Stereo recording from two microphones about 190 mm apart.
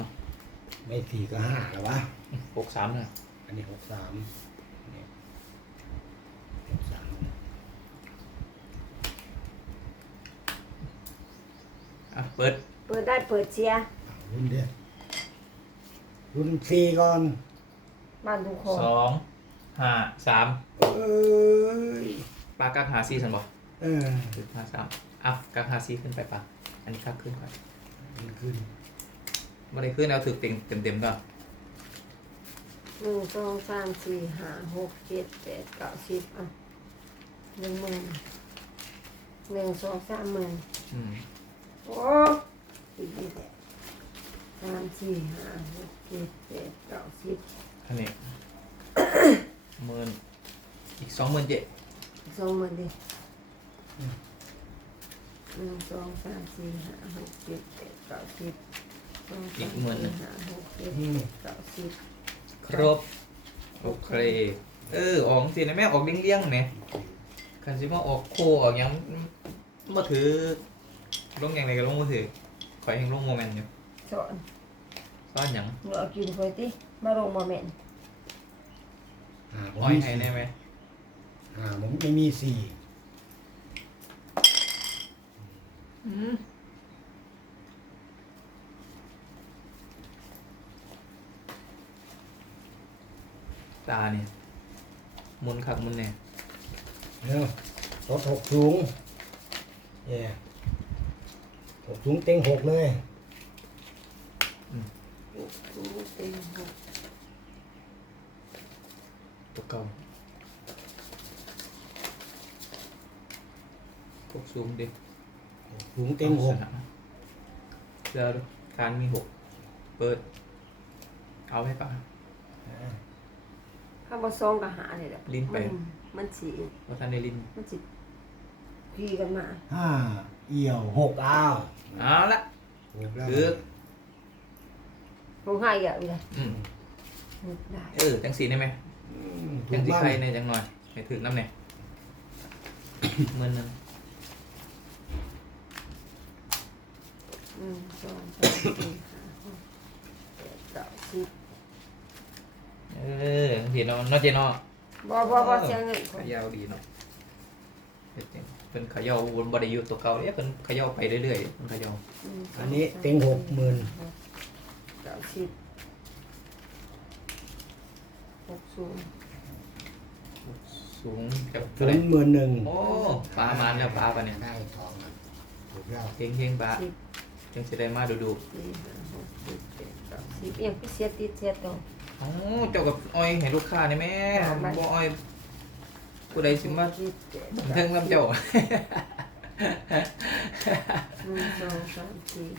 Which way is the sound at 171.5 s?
55° left (ahead or behind).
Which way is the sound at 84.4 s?
10° right (ahead or behind).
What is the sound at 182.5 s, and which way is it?
Speech, 55° left (ahead or behind).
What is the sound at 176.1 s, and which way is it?
Speech, 55° left (ahead or behind).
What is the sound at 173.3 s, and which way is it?
Speech, 55° left (ahead or behind).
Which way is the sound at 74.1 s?
10° right (ahead or behind).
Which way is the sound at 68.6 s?
45° left (ahead or behind).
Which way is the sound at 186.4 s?
55° left (ahead or behind).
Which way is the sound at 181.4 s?
5° left (ahead or behind).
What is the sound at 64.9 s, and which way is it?
Speech, 60° left (ahead or behind).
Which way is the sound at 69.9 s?
60° left (ahead or behind).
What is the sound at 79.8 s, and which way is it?
Speech, 60° left (ahead or behind).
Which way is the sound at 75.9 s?
5° right (ahead or behind).